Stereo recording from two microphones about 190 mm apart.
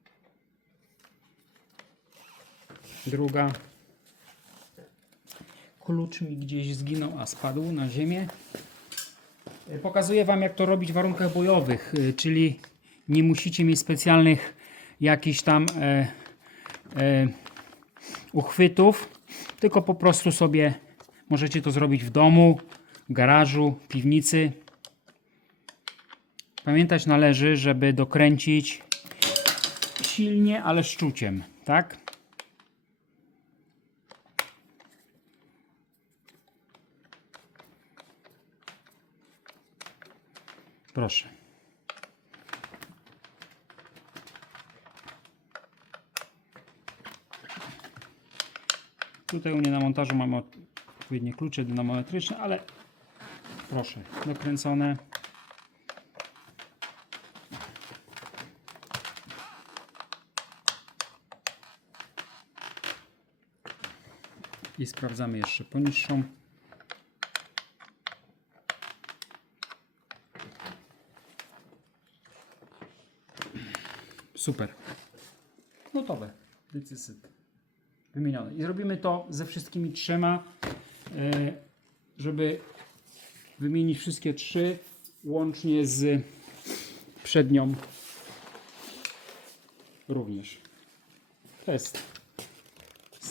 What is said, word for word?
Druga. Klucz mi gdzieś zginął, a spadł na ziemię. Pokazuję Wam, jak to robić w warunkach bojowych, czyli nie musicie mieć specjalnych jakichś tam e, e, uchwytów, tylko po prostu sobie możecie to zrobić w domu, w garażu, w piwnicy. Pamiętać należy, żeby dokręcić silnie, ale szczuciem, tak? Proszę. Tutaj u mnie na montażu mamy odpowiednie klucze dynamometryczne, ale proszę, dokręcone. I sprawdzamy jeszcze poniższą. Super. Gotowe. Decysyt. Wymienione. I zrobimy to ze wszystkimi trzema, żeby wymienić wszystkie trzy łącznie z przednią również. To jest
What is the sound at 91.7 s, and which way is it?
Speech, 50° left (ahead or behind).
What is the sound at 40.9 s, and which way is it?
Speech, 50° left (ahead or behind).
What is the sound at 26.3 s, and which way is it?
Speech, 55° left (ahead or behind).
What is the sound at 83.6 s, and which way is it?
Speech, 25° left (ahead or behind).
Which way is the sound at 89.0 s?
15° left (ahead or behind).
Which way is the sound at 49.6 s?
45° left (ahead or behind).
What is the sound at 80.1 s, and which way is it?
Speech, 40° left (ahead or behind).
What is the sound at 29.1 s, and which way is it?
Cutlery, 25° right (ahead or behind).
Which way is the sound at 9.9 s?
45° left (ahead or behind).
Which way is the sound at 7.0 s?
50° left (ahead or behind).